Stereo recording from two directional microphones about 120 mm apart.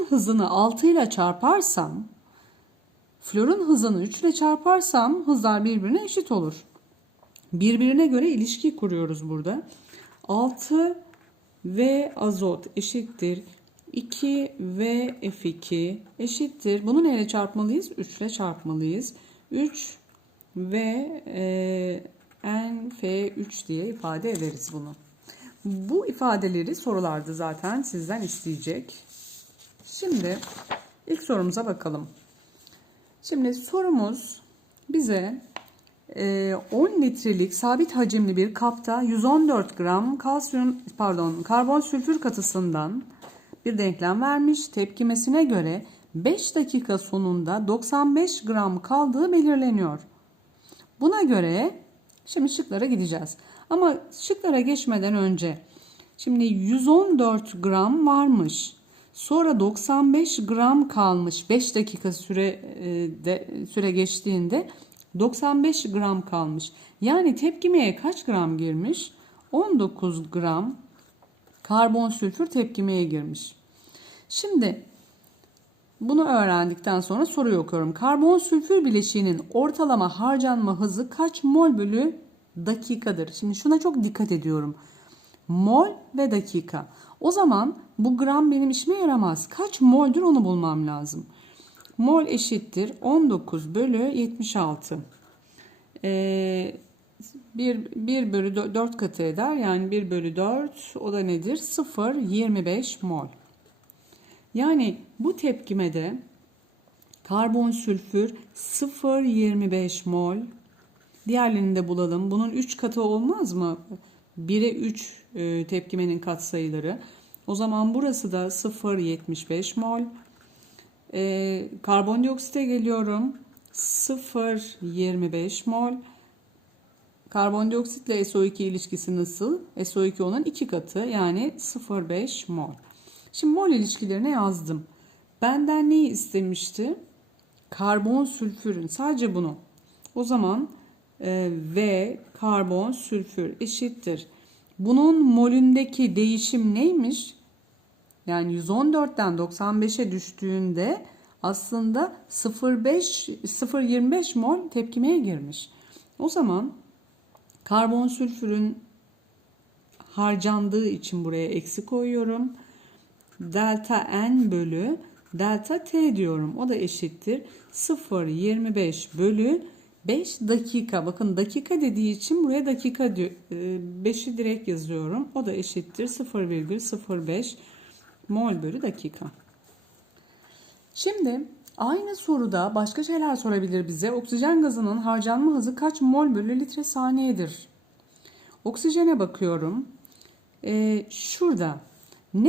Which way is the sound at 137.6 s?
40° right (ahead or behind).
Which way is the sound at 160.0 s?
55° right (ahead or behind).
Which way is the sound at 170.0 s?
45° right (ahead or behind).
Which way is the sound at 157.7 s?
55° right (ahead or behind).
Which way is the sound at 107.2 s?
60° right (ahead or behind).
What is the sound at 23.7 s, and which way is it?
A woman's voice, 30° right (ahead or behind).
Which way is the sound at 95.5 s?
80° right.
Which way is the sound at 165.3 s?
60° right (ahead or behind).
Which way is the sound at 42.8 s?
25° right (ahead or behind).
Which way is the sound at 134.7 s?
55° right (ahead or behind).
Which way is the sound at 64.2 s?
40° right (ahead or behind).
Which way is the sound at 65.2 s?
65° right (ahead or behind).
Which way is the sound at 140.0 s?
65° right (ahead or behind).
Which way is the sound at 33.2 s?
30° right (ahead or behind).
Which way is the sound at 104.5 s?
60° right (ahead or behind).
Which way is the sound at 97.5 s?
45° right (ahead or behind).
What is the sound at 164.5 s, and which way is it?
Speech, 70° right (ahead or behind).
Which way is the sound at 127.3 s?
45° right (ahead or behind).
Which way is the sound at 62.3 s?
60° right (ahead or behind).